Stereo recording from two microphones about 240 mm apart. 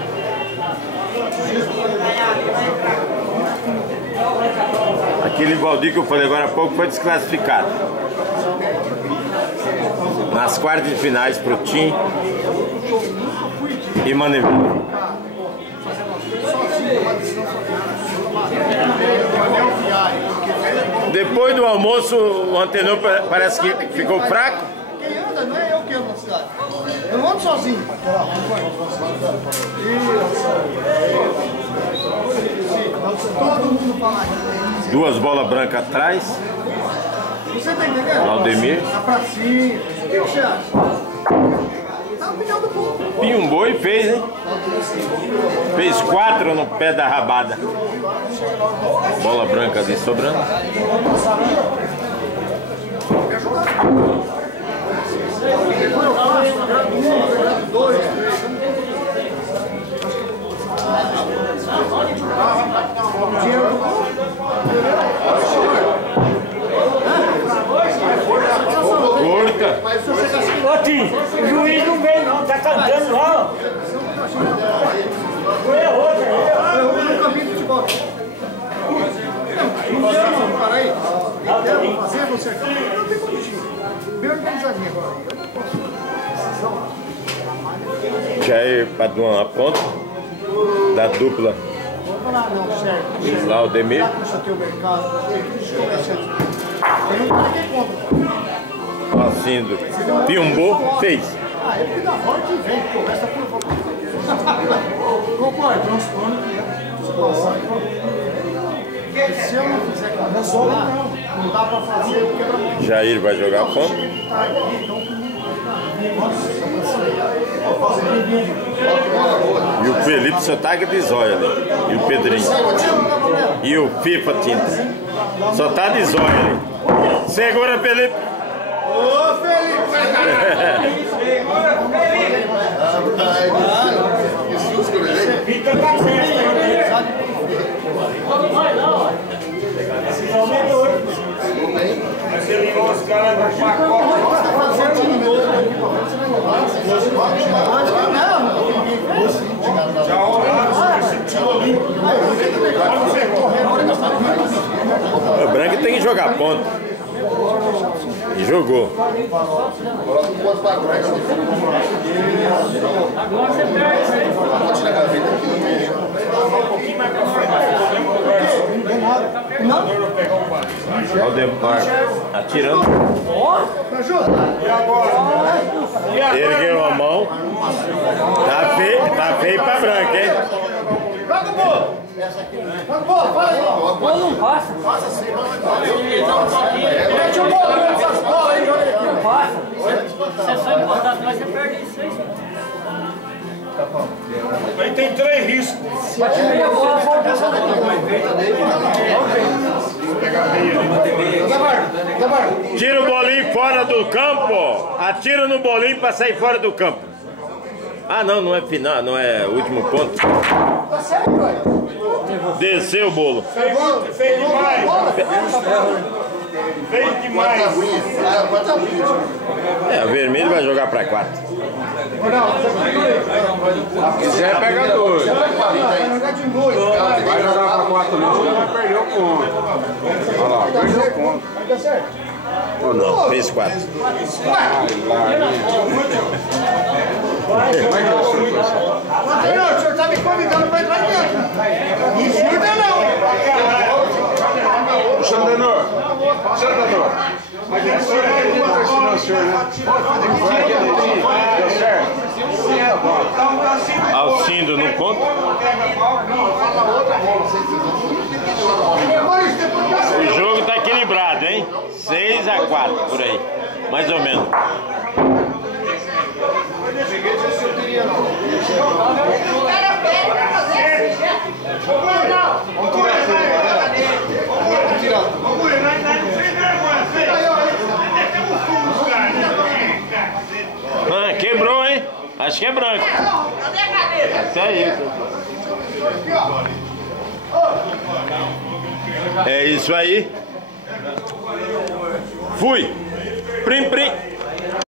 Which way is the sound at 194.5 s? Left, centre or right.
Centre.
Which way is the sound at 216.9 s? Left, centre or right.
Centre.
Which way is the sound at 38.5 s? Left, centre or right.
Centre.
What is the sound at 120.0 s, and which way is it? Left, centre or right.
A man's voice, centre.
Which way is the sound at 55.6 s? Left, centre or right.
Centre.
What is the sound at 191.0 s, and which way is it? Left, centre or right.
A man's voice, centre.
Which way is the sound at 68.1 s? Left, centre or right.
Centre.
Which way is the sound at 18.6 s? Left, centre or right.
Centre.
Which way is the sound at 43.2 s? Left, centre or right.
Centre.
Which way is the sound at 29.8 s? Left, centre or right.
Centre.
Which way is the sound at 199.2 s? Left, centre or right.
Centre.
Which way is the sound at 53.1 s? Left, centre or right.
Centre.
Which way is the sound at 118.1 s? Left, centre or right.
Centre.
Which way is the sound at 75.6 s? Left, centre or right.
Centre.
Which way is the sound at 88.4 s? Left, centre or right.
Centre.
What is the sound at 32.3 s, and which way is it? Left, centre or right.
Speech, centre.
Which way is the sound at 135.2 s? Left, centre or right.
Centre.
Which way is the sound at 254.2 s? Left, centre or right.
Centre.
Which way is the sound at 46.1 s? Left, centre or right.
Centre.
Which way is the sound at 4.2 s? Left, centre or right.
Centre.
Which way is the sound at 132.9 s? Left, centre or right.
Centre.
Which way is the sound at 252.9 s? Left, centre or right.
Centre.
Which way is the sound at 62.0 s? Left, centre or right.
Centre.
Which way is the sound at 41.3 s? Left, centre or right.
Centre.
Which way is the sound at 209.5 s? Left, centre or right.
Centre.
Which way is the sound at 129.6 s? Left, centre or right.
Centre.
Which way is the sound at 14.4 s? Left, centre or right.
Centre.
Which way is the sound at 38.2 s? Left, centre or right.
Centre.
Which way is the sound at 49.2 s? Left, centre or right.
Centre.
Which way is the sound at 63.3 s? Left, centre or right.
Centre.